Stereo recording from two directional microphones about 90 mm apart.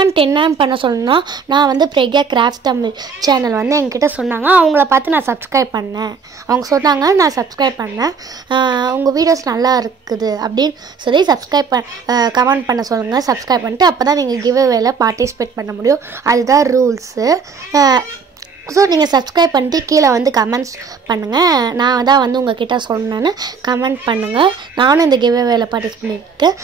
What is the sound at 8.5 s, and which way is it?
Speech, 60° right (ahead or behind).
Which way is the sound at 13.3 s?
40° right (ahead or behind).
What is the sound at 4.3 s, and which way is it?
A woman's voice, 20° right (ahead or behind).